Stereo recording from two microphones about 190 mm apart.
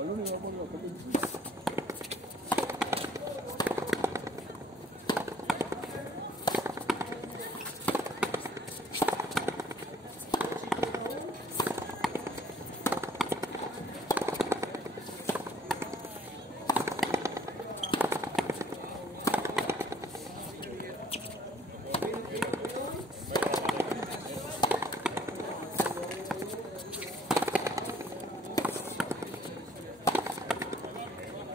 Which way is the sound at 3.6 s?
10° right (ahead or behind).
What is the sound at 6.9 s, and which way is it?
Run, centre (ahead or behind).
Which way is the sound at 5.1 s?
20° left (ahead or behind).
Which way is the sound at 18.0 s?
15° right (ahead or behind).